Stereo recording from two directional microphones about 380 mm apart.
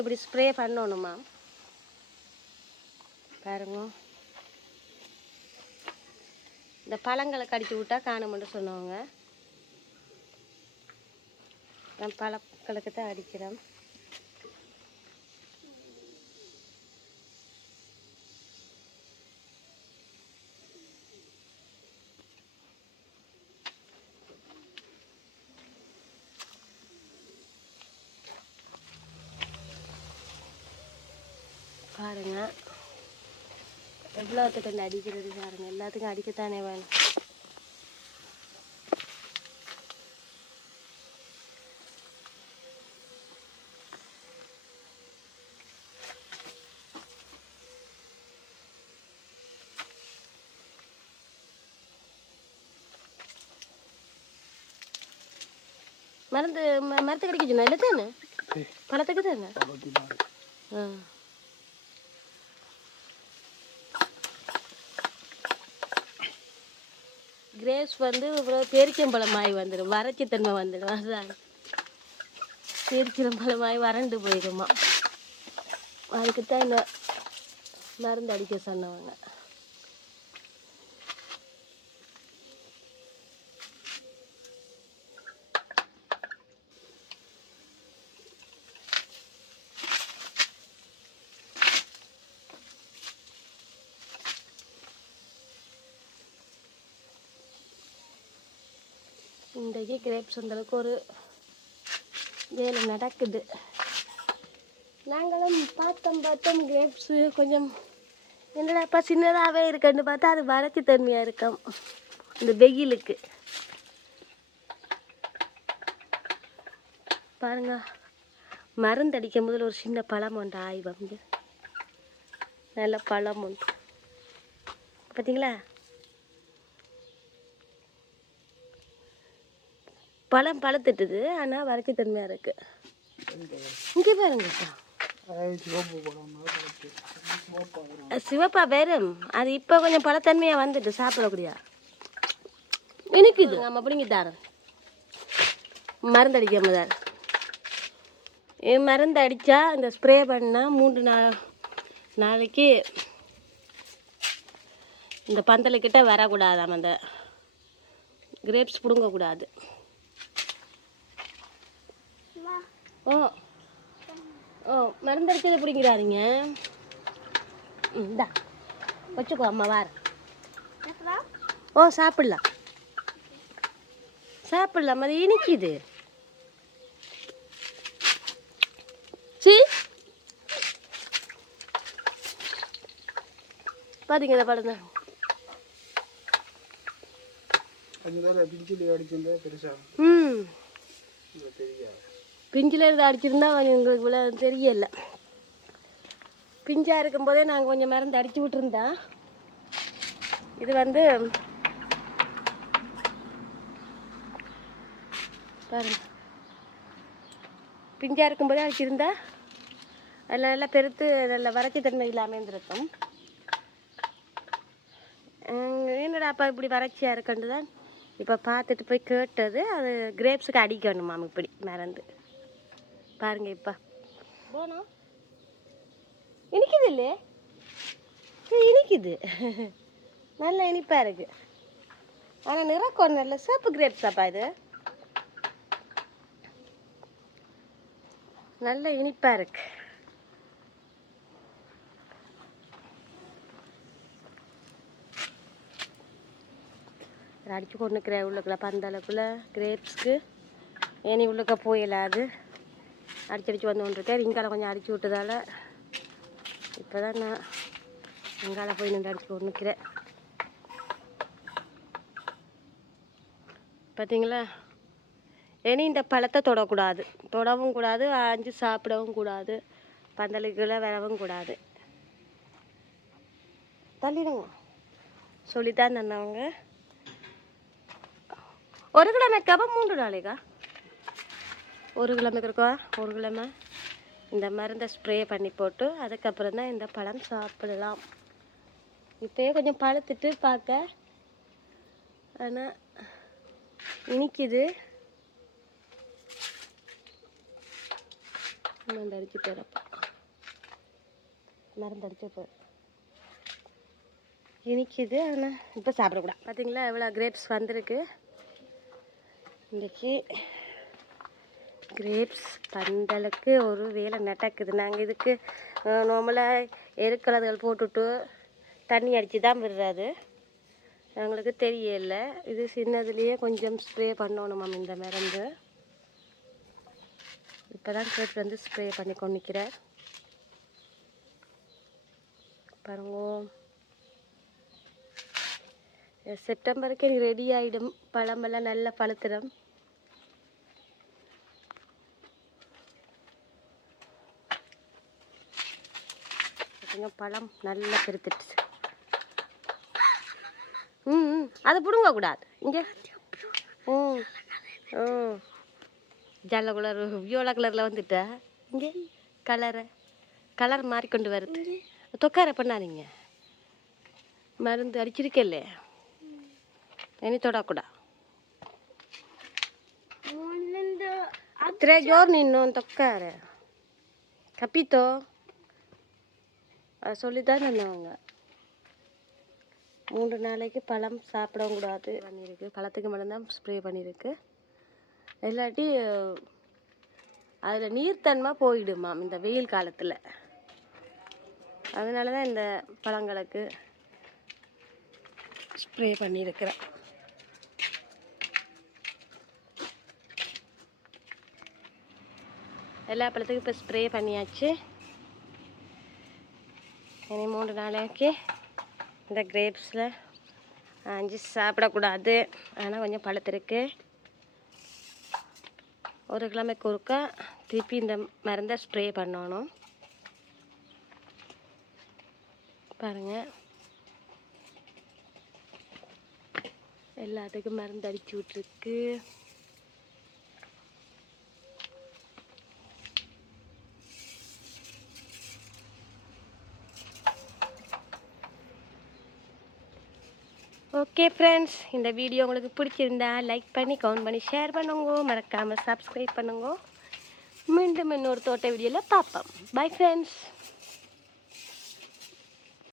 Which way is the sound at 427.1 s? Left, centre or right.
Centre.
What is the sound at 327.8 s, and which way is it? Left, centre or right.
Speech, centre.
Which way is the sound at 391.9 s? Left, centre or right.
Centre.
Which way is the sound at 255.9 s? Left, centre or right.
Centre.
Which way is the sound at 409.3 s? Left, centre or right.
Centre.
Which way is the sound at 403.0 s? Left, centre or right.
Centre.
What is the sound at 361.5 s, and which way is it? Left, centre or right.
Speech, right.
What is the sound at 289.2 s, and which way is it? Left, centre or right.
Speech, centre.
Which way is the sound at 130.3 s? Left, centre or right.
Centre.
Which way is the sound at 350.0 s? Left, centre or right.
Right.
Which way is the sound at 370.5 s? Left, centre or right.
Right.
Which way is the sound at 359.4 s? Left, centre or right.
Centre.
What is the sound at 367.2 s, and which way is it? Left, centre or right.
Speech, centre.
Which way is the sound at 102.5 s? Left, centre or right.
Centre.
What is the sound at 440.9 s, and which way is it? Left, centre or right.
Speech, centre.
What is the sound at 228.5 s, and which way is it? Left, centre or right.
A woman's voice, centre.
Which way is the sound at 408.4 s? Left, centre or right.
Right.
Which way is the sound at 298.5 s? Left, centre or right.
Centre.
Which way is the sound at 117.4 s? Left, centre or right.
Centre.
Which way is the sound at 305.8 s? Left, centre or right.
Centre.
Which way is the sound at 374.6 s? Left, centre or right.
Centre.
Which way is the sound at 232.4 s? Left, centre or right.
Centre.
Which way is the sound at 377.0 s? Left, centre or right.
Centre.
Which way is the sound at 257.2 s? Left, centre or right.
Centre.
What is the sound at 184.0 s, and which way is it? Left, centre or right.
Speech, centre.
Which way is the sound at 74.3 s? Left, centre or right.
Right.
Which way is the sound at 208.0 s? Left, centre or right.
Centre.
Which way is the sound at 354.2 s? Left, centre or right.
Right.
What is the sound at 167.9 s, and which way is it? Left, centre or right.
Speech, centre.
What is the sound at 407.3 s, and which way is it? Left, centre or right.
A woman's voice, centre.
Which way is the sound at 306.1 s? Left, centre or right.
Right.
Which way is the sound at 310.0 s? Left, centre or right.
Centre.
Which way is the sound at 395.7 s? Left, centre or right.
Right.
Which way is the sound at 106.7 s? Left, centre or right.
Centre.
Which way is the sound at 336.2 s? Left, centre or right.
Centre.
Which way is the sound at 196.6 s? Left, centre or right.
Centre.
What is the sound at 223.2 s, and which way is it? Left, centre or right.
Speech, centre.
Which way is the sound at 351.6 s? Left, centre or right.
Centre.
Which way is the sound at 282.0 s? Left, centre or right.
Centre.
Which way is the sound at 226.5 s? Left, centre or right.
Centre.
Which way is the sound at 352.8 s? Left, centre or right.
Right.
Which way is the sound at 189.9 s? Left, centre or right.
Centre.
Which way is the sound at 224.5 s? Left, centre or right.
Centre.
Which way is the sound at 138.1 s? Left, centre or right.
Centre.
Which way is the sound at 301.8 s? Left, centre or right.
Centre.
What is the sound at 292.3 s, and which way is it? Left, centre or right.
Speech, centre.